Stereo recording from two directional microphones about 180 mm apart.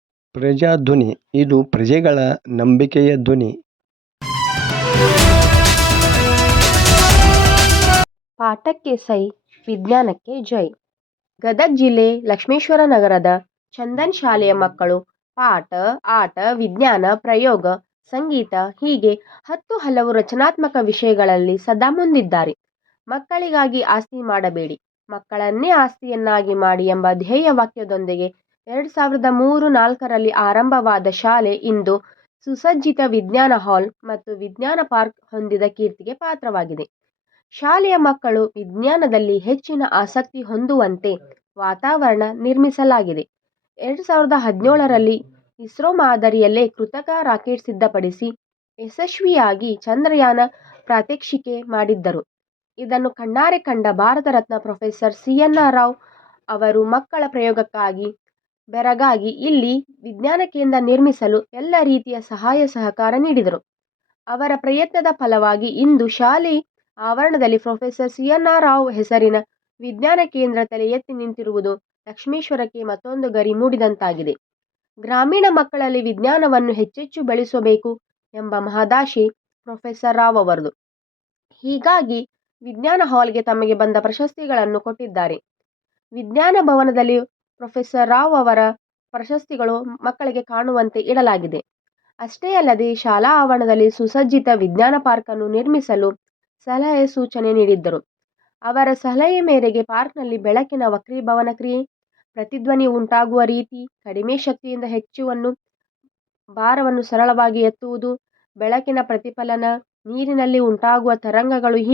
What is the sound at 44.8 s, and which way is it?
A woman's voice, 20° left (ahead or behind).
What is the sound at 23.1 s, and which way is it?
A woman's voice, 20° left (ahead or behind).